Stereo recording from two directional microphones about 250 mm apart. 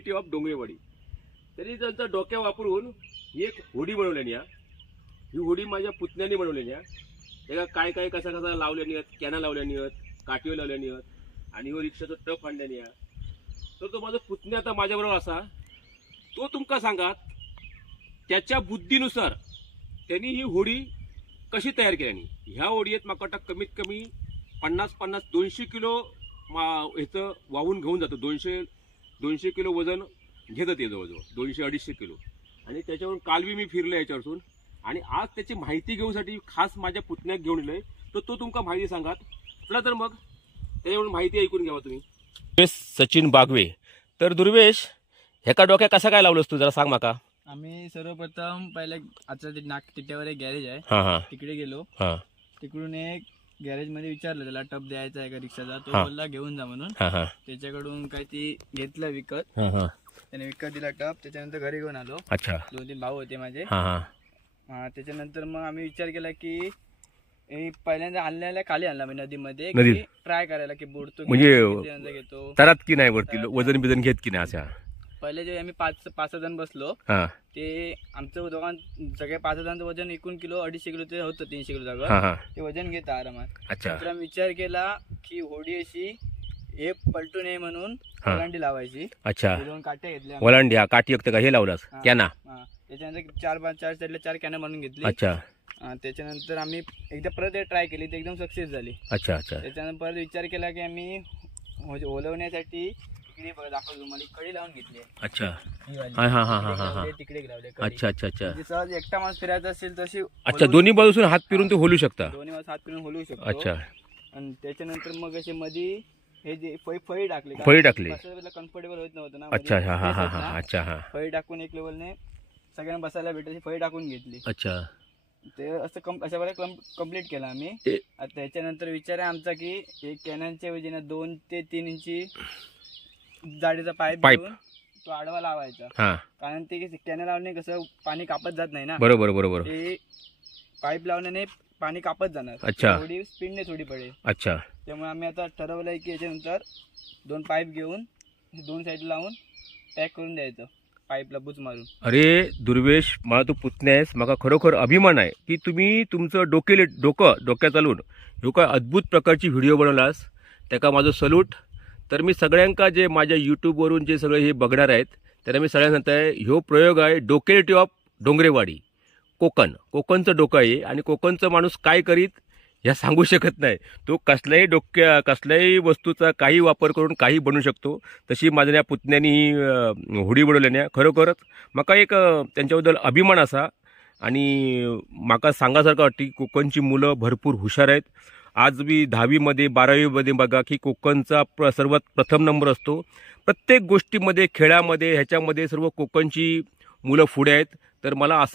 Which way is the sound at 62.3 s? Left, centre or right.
Centre.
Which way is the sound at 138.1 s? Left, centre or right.
Centre.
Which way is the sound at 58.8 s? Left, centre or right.
Centre.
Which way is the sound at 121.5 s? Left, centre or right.
Centre.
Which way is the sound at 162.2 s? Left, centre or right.
Centre.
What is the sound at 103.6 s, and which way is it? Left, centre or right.
Speech, centre.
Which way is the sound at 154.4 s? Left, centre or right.
Centre.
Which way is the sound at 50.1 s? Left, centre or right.
Centre.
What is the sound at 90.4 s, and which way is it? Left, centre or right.
Speech, centre.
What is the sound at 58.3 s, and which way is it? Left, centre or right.
Speech, left.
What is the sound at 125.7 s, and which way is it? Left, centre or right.
Speech, centre.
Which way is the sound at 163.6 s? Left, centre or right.
Right.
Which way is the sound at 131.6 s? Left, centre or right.
Right.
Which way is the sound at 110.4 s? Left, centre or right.
Centre.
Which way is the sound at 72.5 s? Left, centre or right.
Centre.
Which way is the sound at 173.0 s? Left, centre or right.
Centre.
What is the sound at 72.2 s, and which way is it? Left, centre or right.
Speech, centre.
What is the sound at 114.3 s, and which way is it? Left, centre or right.
Speech, centre.